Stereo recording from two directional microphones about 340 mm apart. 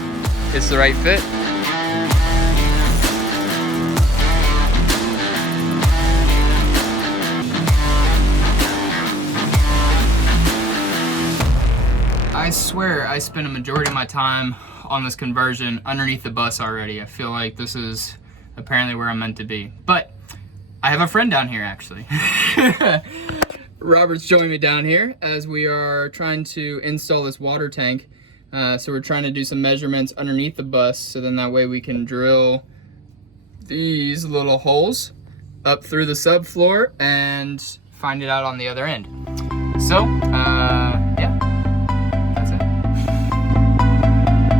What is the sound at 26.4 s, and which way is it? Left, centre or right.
Speech, centre.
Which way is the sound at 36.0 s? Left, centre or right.
Centre.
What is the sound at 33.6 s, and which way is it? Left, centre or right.
Speech, centre.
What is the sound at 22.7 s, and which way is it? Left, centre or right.
Speech, centre.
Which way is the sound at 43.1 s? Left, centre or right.
Centre.